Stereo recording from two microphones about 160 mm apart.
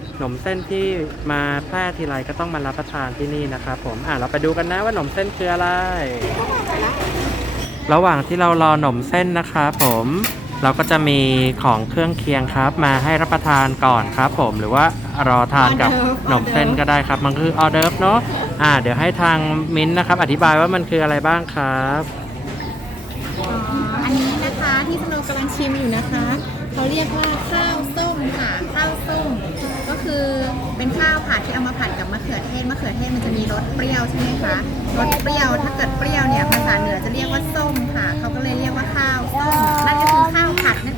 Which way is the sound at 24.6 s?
25° left (ahead or behind).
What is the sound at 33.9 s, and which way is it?
Speech, 20° left (ahead or behind).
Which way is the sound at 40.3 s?
25° left (ahead or behind).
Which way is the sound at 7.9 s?
Centre (ahead or behind).